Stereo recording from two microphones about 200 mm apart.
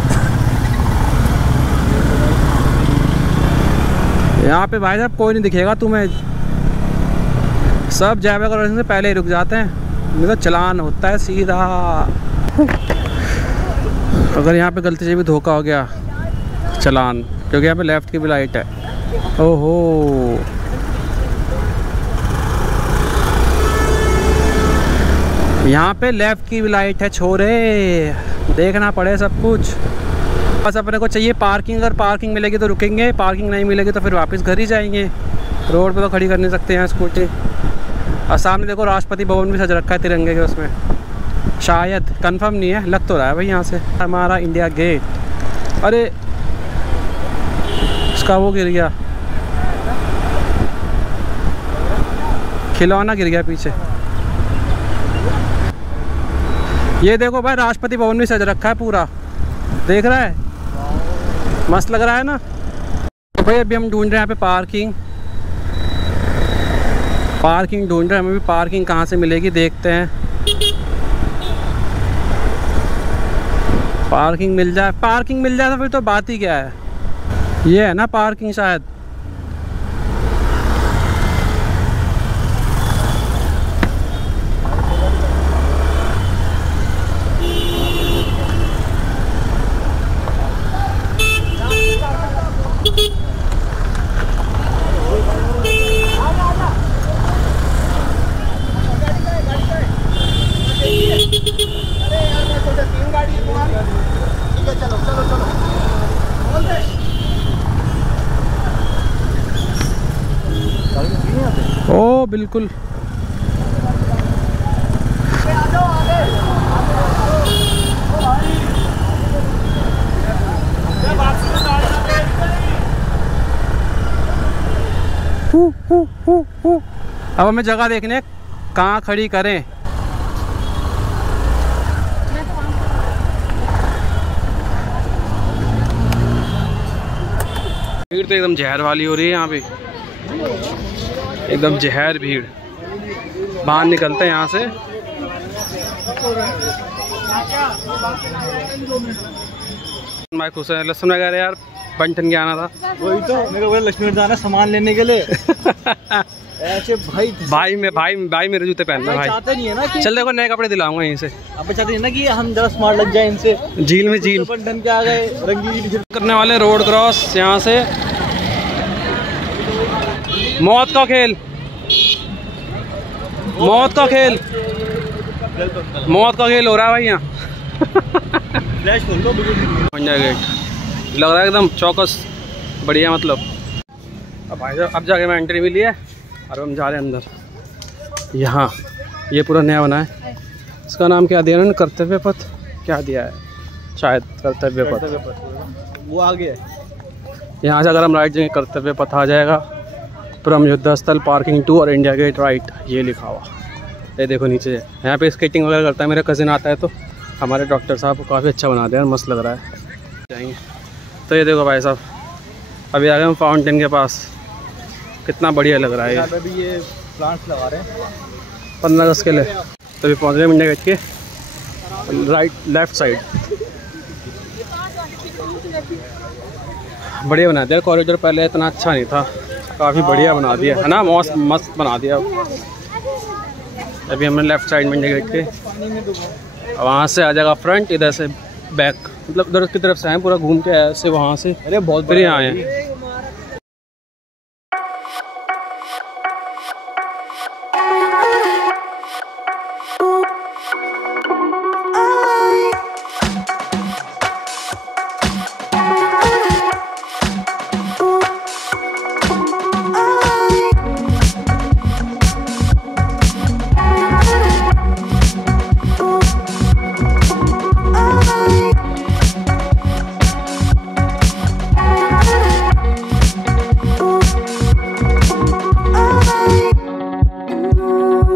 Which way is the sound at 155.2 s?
15° right (ahead or behind).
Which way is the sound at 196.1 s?
55° right (ahead or behind).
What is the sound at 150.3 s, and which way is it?
Speech, 15° right (ahead or behind).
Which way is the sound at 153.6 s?
50° right (ahead or behind).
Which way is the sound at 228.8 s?
5° left (ahead or behind).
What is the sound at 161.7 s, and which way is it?
Speech, 55° right (ahead or behind).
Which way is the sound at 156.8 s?
30° right (ahead or behind).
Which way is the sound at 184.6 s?
5° right (ahead or behind).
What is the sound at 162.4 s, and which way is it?
A man's voice, 20° right (ahead or behind).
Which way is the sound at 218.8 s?
15° right (ahead or behind).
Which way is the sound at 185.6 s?
Centre (ahead or behind).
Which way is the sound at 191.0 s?
25° right (ahead or behind).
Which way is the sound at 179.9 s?
5° left (ahead or behind).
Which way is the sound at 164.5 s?
30° right (ahead or behind).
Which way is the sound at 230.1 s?
20° right (ahead or behind).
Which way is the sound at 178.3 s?
15° left (ahead or behind).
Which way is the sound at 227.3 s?
15° left (ahead or behind).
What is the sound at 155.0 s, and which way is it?
Speech, 30° right (ahead or behind).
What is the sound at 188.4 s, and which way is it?
Speech, centre (ahead or behind).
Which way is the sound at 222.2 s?
25° right (ahead or behind).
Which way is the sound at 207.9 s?
20° right (ahead or behind).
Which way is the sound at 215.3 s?
10° right (ahead or behind).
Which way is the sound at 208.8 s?
30° right (ahead or behind).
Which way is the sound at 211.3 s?
5° right (ahead or behind).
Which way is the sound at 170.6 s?
5° left (ahead or behind).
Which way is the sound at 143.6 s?
15° right (ahead or behind).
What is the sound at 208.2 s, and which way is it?
Speech, 30° right (ahead or behind).